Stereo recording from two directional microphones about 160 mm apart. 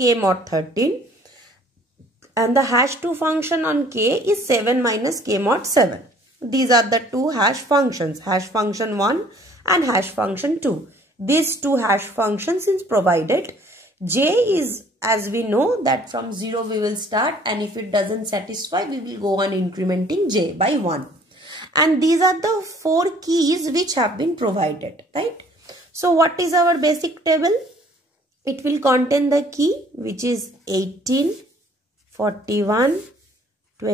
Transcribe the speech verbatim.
k mod thirteen. And the hash two function on k is seven minus k mod seven. These are the two hash functions, hash function one and hash function two. These two hash functions is provided. J is, as we know, that from zero we will start, and if it doesn't satisfy, we will go on incrementing j by one. And these are the four keys which have been provided, right? So what is our basic table? It will contain the key which is eighteen, forty-one,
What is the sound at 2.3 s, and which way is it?
Speech, 20° right (ahead or behind).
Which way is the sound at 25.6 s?
20° right (ahead or behind).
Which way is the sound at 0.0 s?
20° right (ahead or behind).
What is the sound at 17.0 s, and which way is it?
A woman's voice, 25° right (ahead or behind).